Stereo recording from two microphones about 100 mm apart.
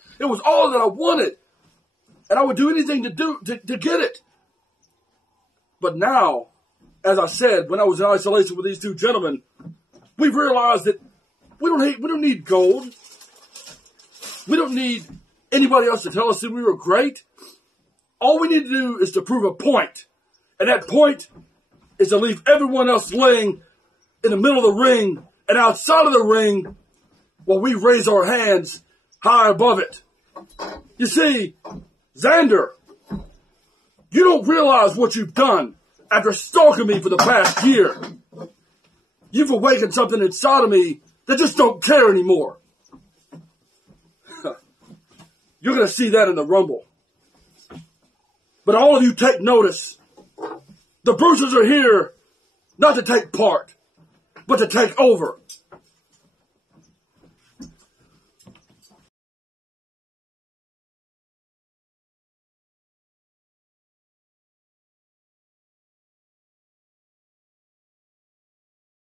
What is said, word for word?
It was all that I wanted. And I would do anything to do to, to get it. But now, as I said, when I was in isolation with these two gentlemen, we realized that we don't need, we don't need gold. We don't need anybody else to tell us that we were great. All we need to do is to prove a point. And that point is to leave everyone else laying in the middle of the ring and outside of the ring while we raise our hands high above it. You see, Xander, you don't realize what you've done after stalking me for the past year. You've awakened something inside of me that just don't care anymore. You're going to see that in the Rumble. But all of you take notice. The Bruisers are here not to take part, but to take over.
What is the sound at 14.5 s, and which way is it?
A man's voice, 15° left (ahead or behind).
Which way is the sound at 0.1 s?
15° left (ahead or behind).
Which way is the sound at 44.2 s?
25° left (ahead or behind).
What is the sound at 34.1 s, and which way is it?
A man's voice, 25° left (ahead or behind).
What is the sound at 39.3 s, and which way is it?
A man's voice, 25° left (ahead or behind).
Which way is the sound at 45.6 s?
20° left (ahead or behind).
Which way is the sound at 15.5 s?
25° left (ahead or behind).